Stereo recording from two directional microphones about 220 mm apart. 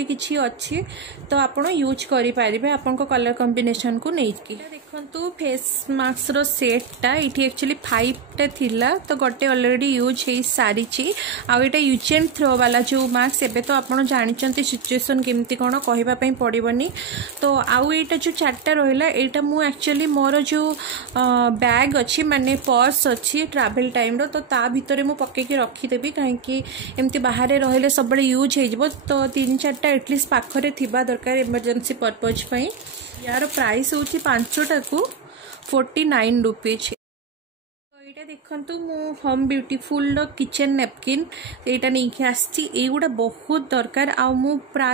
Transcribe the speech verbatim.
किछि अच्छी तो आपण यूज करि पारिबे आपन को कलर कॉम्बिनेशन को नै कि देखंतु फेस मास्क रो सेट टा इठी एक्चुअली फाइव टा थिला तो गोटे ऑलरेडी यूज हे सारी छि आ एटा यूज एंड थ्रो वाला जो मास्क एबे तो आपण जानि चंती सिचुएशन केमती कोन कहबा पई पड़िबनी तो आउ एटा जो चारटा रहला एटा मु एक्चुअली मोर जो बैग अच्छी माने पर्स अच्छी ट्रैवल टाइम रो तो ता भितरे मु पक्के के रखी देबी काहे कि एमती बाहर रहले सब बळे यूज हे जबो तो तीन चारटा एटलीस्ट पाखरे थिबा दरकार इमरजेंसी पर्पज पई यार प्राइस होची पांचटा को फोर्टी नाइन रुपीज तो देखंतु मु होम ब्यूटीफुल रो किचन नैपकिन एटा नहीं आसी एगुड़ा बहुत दरकार आ मु प्राय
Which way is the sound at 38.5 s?
50° right (ahead or behind).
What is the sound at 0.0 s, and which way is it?
A woman's voice, 55° right (ahead or behind).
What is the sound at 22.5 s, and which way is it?
A woman's voice, 50° right (ahead or behind).